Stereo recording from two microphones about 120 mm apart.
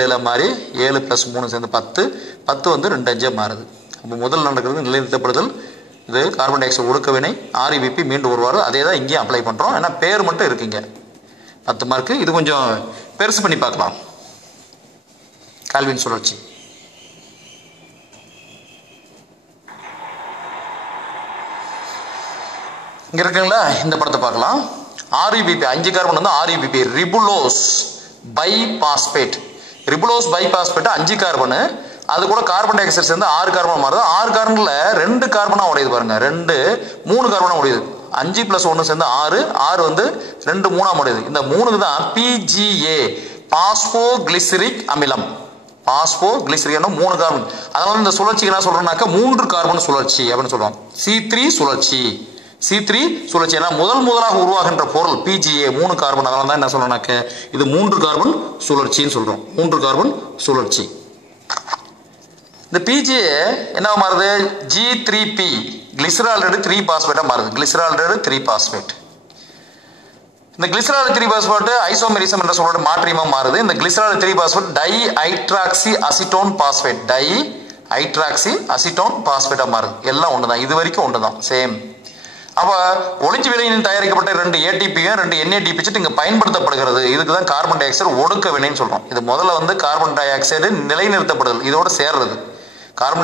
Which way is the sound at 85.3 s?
5° right (ahead or behind).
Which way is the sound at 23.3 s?
10° right (ahead or behind).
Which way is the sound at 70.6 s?
10° right (ahead or behind).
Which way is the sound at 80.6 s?
20° right (ahead or behind).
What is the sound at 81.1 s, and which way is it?
A man's voice, 5° right (ahead or behind).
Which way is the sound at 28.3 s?
10° right (ahead or behind).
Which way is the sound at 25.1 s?
10° right (ahead or behind).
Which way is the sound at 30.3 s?
10° right (ahead or behind).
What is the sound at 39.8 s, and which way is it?
A man's voice, 20° right (ahead or behind).